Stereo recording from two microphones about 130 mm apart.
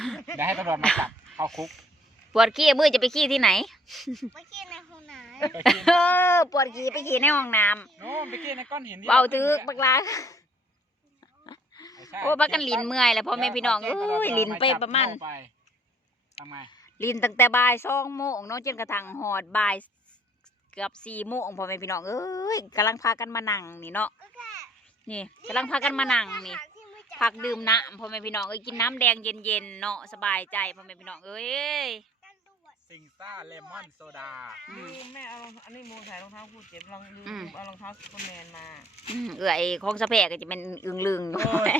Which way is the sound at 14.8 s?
60° left (ahead or behind).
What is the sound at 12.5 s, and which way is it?
A woman's voice, 5° left (ahead or behind).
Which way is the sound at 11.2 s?
30° left (ahead or behind).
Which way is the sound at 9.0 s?
10° left (ahead or behind).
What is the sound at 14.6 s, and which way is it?
Speech, 45° left (ahead or behind).